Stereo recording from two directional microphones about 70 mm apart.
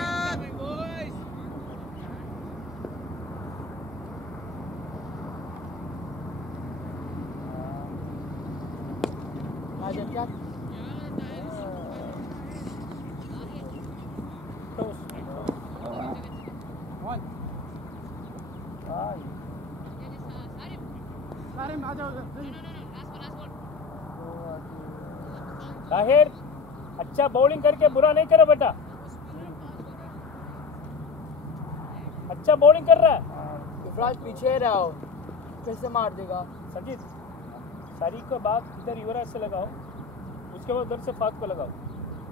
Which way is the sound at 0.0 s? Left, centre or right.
Centre.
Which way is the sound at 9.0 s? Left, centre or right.
Centre.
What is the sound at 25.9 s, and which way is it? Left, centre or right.
Speech, left.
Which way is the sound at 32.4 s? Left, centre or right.
Left.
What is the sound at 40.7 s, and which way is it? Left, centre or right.
Speech, left.